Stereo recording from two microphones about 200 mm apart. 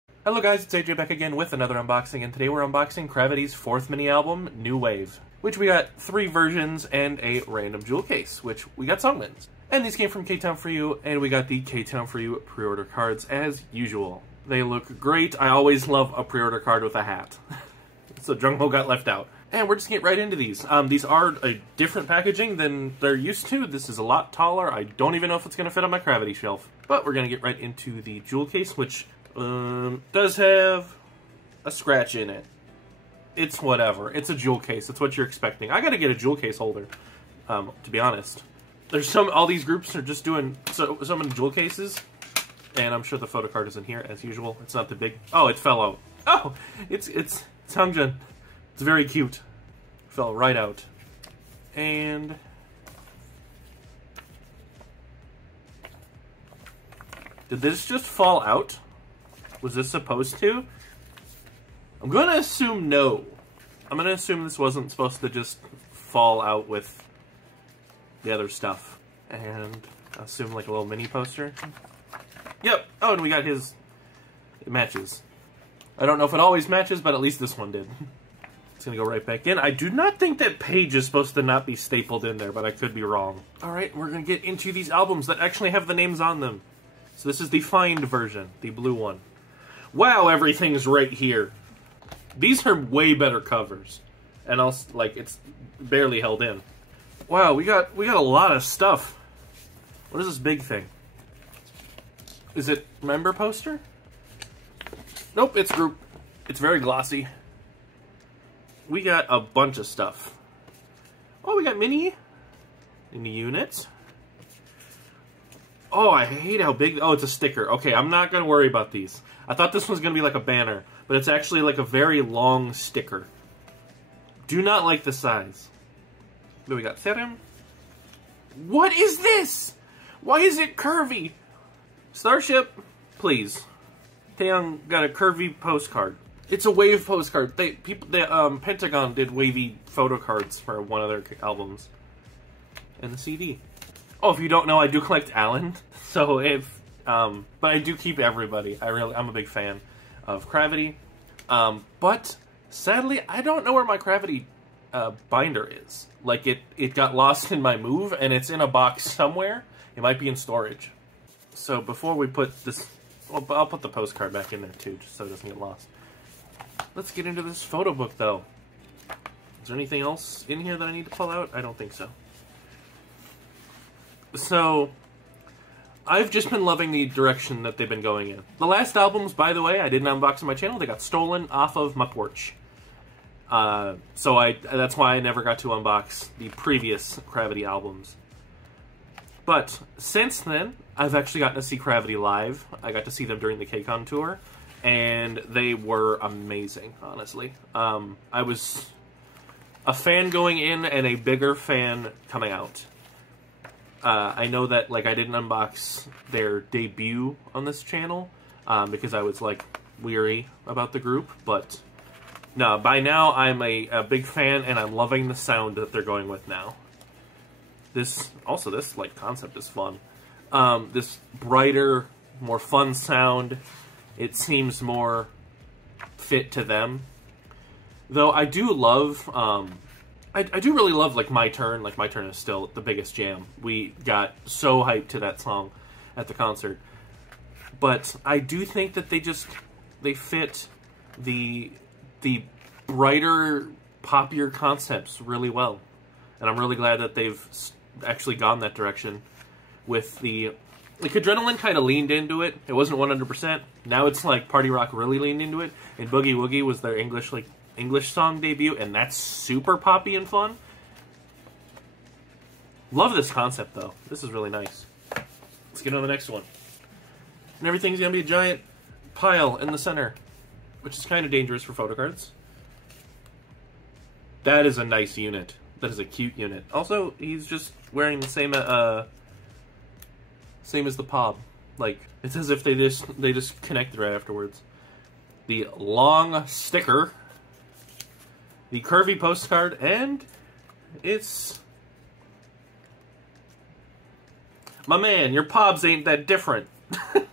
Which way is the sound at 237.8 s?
15° right (ahead or behind).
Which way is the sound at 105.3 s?
20° right (ahead or behind).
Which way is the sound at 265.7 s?
20° right (ahead or behind).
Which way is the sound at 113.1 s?
15° right (ahead or behind).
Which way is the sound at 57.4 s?
15° right (ahead or behind).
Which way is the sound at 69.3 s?
15° right (ahead or behind).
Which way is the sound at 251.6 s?
5° right (ahead or behind).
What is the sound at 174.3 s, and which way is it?
Speech, 15° right (ahead or behind).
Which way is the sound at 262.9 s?
10° right (ahead or behind).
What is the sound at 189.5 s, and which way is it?
Speech, 15° right (ahead or behind).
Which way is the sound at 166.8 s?
10° right (ahead or behind).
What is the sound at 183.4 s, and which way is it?
Speech, 15° right (ahead or behind).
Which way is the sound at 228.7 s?
15° right (ahead or behind).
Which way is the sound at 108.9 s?
15° right (ahead or behind).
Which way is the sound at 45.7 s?
15° right (ahead or behind).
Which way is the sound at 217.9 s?
10° right (ahead or behind).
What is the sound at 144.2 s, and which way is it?
Speech, 10° right (ahead or behind).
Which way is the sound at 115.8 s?
20° right (ahead or behind).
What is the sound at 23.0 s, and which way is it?
Speech, 15° right (ahead or behind).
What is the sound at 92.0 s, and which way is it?
Speech, 20° right (ahead or behind).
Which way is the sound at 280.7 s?
15° right (ahead or behind).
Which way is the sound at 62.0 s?
15° right (ahead or behind).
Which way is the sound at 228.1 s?
15° right (ahead or behind).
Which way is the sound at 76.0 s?
15° right (ahead or behind).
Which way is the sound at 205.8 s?
15° right (ahead or behind).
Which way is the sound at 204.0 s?
15° right (ahead or behind).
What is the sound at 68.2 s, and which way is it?
Speech, 15° right (ahead or behind).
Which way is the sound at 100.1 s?
20° right (ahead or behind).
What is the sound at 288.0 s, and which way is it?
Shuffling cards, 30° right (ahead or behind).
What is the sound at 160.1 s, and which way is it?
Speech, 20° right (ahead or behind).